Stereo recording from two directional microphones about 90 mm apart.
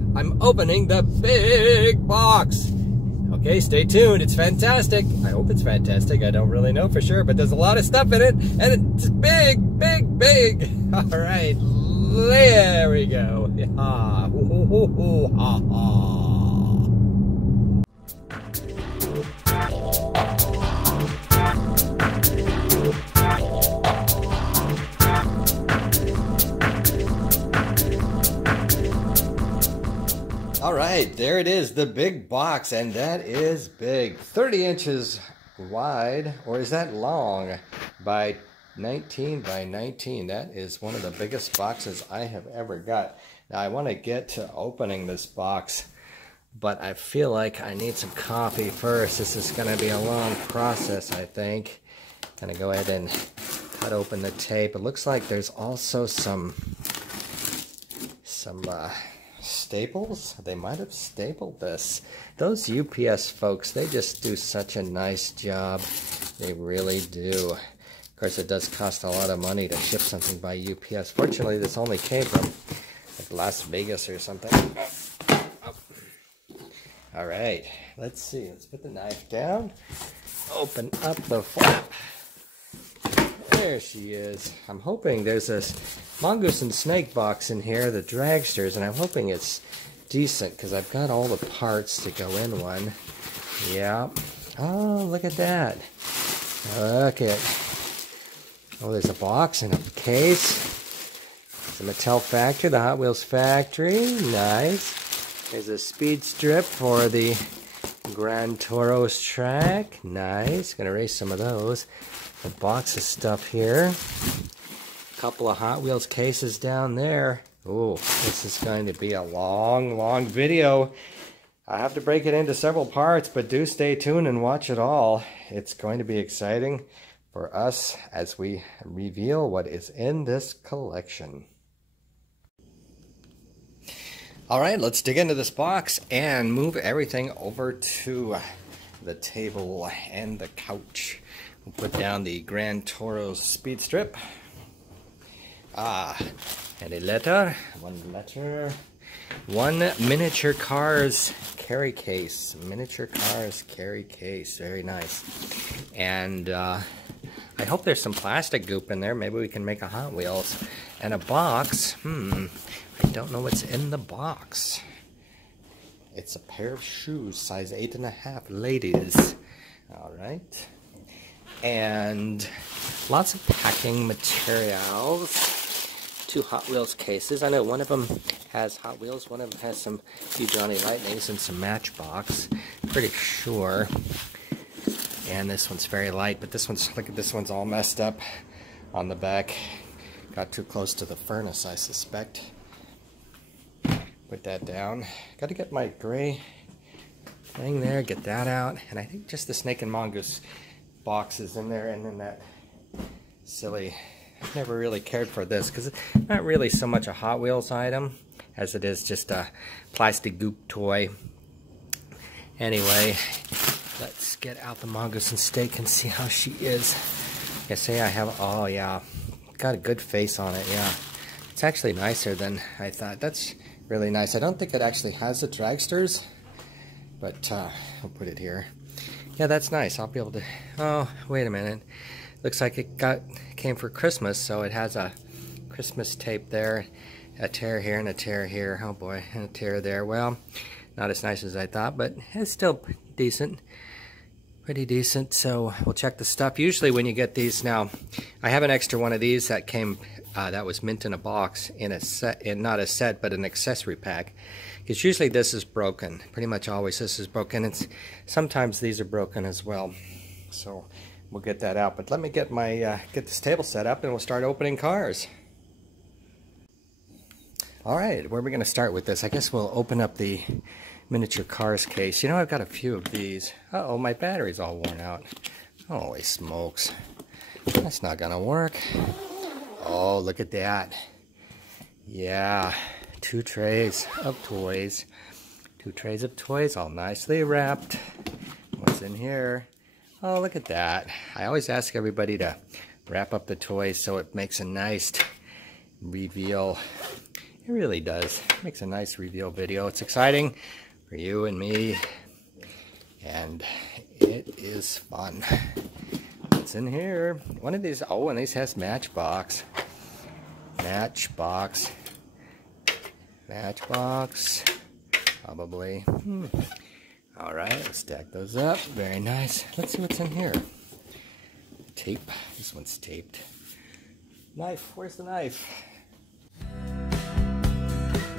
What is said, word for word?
I'm opening the big box. Okay, stay tuned. It's fantastic. I hope it's fantastic. I don't really know for sure, but there's a lot of stuff in it, and it's big, big, big. All right, there we go. Ha, ho, ho, ho, ha, ha. All right, there it is, the big box, and that is big. thirty inches wide, or is that long, by nineteen by nineteen. That is one of the biggest boxes I have ever got. Now, I want to get to opening this box, but I feel like I need some coffee first. This is going to be a long process, I think. I'm going to go ahead and cut open the tape. It looks like there's also some... some... Uh, staples. They might have stapled this. Those U P S folks, they just do such a nice job. They really do. Of course, it does cost a lot of money to ship something by U P S. Fortunately, this only came from like Las Vegas or something. Oh. All right, let's see. Let's put the knife down. Open up the flap. There she is. I'm hoping there's this Mongoose and Snake box in here, the dragsters, and I'm hoping it's decent because I've got all the parts to go in one. Yeah. Oh, look at that. Look at. Oh, there's a box and a case. The Mattel factory, the Hot Wheels factory. Nice. There's a speed strip for the Grand Toros track. Nice. Gonna race some of those. A box of stuff here. A couple of Hot Wheels cases down there. Oh, this is going to be a long, long video. I have to break it into several parts, but do stay tuned and watch it all. It's going to be exciting for us as we reveal what is in this collection. All right, let's dig into this box and move everything over to the table and the couch. We'll put down the Grand Toros speed strip. Ah, and a letter. One letter. One miniature cars carry case. Miniature cars carry case. Very nice. And uh, I hope there's some plastic goop in there. Maybe we can make a Hot Wheels. And a box. Hmm. I don't know what's in the box. It's a pair of shoes, size eight and a half, ladies. All right. And lots of packing materials. Two Hot Wheels cases. I know one of them has Hot Wheels, one of them has some few Johnny Lightnings and some Matchbox. Pretty sure. And this one's very light, but this one's, look at this one's all messed up on the back. Got too close to the furnace, I suspect. Put that down. Got to get my gray thing there, get that out. And I think just the Snake and Mongoose box is in there, and then that silly, I've never really cared for this because it's not really so much a Hot Wheels item as it is just a plastic goop toy. Anyway, let's get out the Mongoose and Steak and see how she is. I say I have, oh yeah, got a good face on it, yeah. It's actually nicer than I thought. That's really nice. I don't think it actually has the dragsters, but uh, I'll put it here. Yeah, that's nice. I'll be able to, oh, wait a minute. Looks like it got came for Christmas, so it has a Christmas tape there, a tear here and a tear here. Oh boy, and a tear there. Well, not as nice as I thought, but it's still decent. Pretty decent, so we'll check the stuff. Usually when you get these, now I have an extra one of these that came, uh, that was mint in a box, in a set, in not a set, but an accessory pack. Because usually this is broken. Pretty much always this is broken. It's sometimes these are broken as well. So we'll get that out. But let me get my uh, get this table set up and we'll start opening cars. All right, where are we going to start with this? I guess we'll open up the miniature cars case. You know, I've got a few of these. Uh-oh, my battery's all worn out. Holy smokes. That's not going to work. Oh, look at that. Yeah. Two trays of toys. Two trays of toys, all nicely wrapped. What's in here? Oh, look at that. I always ask everybody to wrap up the toys so it makes a nice reveal. It really does. It makes a nice reveal video. It's exciting for you and me, and it is fun. What's in here? One of these, oh, and these has Matchbox. Matchbox. Matchbox, probably. Hmm. All right, let's stack those up. Very nice. Let's see what's in here. Tape. This one's taped. Knife. Where's the knife?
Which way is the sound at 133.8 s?
Centre (ahead or behind).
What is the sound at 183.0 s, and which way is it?
Speech, 40° right (ahead or behind).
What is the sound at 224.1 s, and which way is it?
Speech, 50° right (ahead or behind).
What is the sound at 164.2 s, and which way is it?
Speech, 5° left (ahead or behind).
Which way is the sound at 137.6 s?
25° right (ahead or behind).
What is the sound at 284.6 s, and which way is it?
Speech, 15° right (ahead or behind).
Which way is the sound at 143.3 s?
20° right (ahead or behind).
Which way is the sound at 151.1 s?
25° left (ahead or behind).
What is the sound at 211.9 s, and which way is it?
Finger snapping, 20° left (ahead or behind).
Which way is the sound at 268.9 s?
40° right (ahead or behind).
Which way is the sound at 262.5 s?
15° right (ahead or behind).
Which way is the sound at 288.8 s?
35° right (ahead or behind).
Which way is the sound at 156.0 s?
5° left (ahead or behind).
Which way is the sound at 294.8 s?
10° right (ahead or behind).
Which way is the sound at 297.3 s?
15° right (ahead or behind).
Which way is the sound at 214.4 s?
10° left (ahead or behind).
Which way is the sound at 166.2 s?
50° right (ahead or behind).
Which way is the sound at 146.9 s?
20° right (ahead or behind).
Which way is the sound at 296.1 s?
50° right (ahead or behind).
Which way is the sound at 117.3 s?
45° right (ahead or behind).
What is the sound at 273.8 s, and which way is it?
Speech, 25° right (ahead or behind).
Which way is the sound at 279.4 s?
50° right (ahead or behind).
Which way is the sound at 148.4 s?
85° right.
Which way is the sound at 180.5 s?
80° right.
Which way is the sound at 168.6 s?
10° right (ahead or behind).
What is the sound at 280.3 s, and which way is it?
Speech, 25° right (ahead or behind).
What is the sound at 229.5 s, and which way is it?
Speech, 15° right (ahead or behind).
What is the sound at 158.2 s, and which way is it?
Speech, 5° right (ahead or behind).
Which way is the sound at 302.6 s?
35° right (ahead or behind).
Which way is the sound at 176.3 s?
90° right.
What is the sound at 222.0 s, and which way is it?
Speech, centre (ahead or behind).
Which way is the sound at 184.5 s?
20° right (ahead or behind).